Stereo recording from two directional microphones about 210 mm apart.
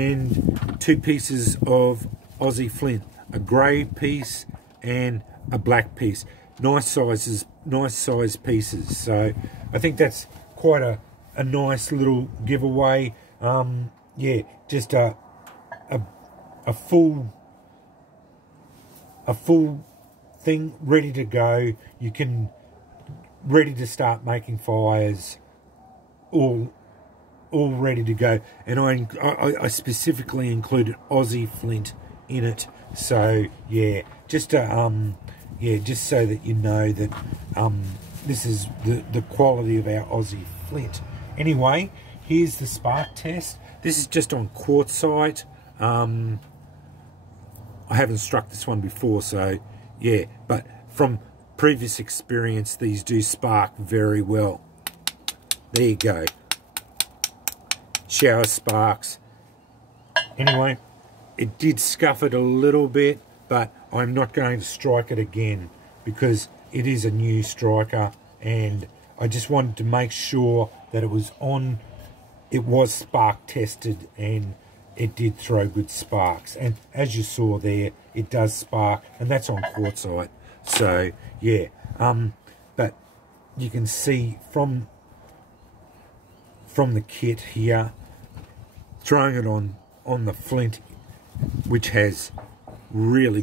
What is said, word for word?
and two pieces of Aussie flint, a grey piece and a black piece. Nice sizes, nice size pieces. So I think that's quite a, a nice little giveaway. Um, yeah, just a, a a full a full thing ready to go. You can ready to start making fires, all all ready to go. And I I, I specifically included Aussie flint in it. So yeah, just to, um yeah, just so that you know that um this is the the quality of our Aussie flint. Anyway, here's the spark test. This is just on quartzite. Um, I haven't struck this one before, so yeah, but from previous experience, these do spark very well. There you go. Shower sparks. Anyway, it did scuff it a little bit, but I'm not going to strike it again because it is a new striker, and I just wanted to make sure that it was on, it was spark tested, and it did throw good sparks. And as you saw there, it does spark, and that's on quartzite. So yeah, um, but you can see from from the kit here, throwing it on on the flint, which has really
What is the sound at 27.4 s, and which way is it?
Speech, 35° right (ahead or behind).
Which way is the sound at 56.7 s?
5° left (ahead or behind).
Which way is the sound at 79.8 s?
50° right (ahead or behind).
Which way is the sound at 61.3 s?
55° right (ahead or behind).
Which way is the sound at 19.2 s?
40° right (ahead or behind).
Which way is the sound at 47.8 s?
50° right (ahead or behind).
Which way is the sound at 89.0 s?
50° right (ahead or behind).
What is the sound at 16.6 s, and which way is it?
Speech, 40° right (ahead or behind).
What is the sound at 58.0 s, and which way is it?
Speech, 55° right (ahead or behind).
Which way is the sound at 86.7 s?
40° right (ahead or behind).